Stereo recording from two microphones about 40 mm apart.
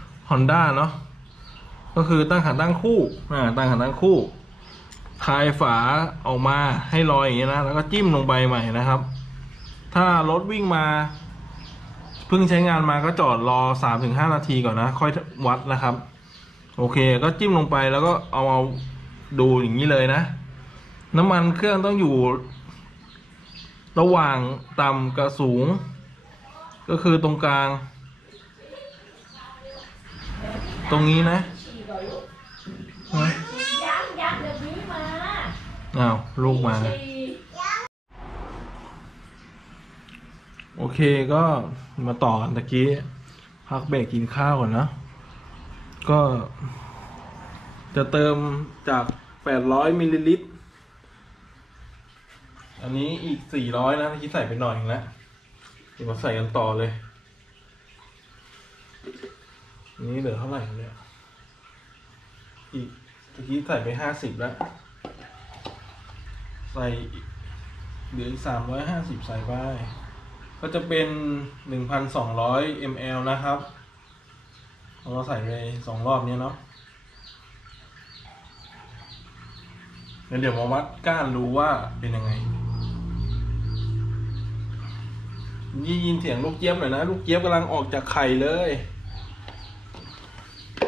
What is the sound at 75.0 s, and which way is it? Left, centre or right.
A man's voice, left.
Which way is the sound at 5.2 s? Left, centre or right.
Left.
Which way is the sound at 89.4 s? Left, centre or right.
Centre.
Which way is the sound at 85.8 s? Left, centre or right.
Left.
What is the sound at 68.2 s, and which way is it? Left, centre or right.
A man's voice, left.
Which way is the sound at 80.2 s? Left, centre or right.
Left.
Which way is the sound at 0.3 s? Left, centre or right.
Centre.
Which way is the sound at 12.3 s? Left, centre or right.
Centre.